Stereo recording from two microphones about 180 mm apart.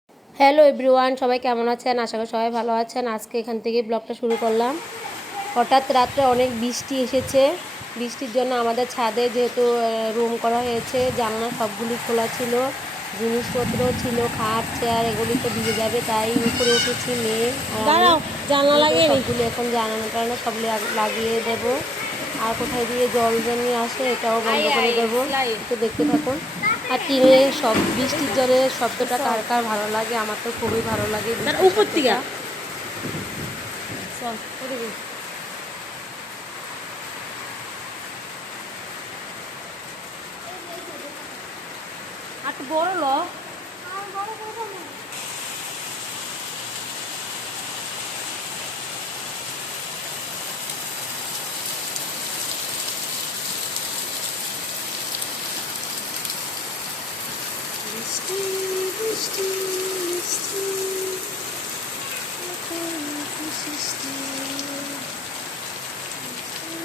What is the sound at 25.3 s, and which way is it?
Speech, 15° right (ahead or behind).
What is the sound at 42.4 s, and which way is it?
Speech, 20° right (ahead or behind).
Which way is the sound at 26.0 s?
Centre (ahead or behind).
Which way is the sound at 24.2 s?
Centre (ahead or behind).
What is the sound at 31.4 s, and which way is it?
Speech, 10° right (ahead or behind).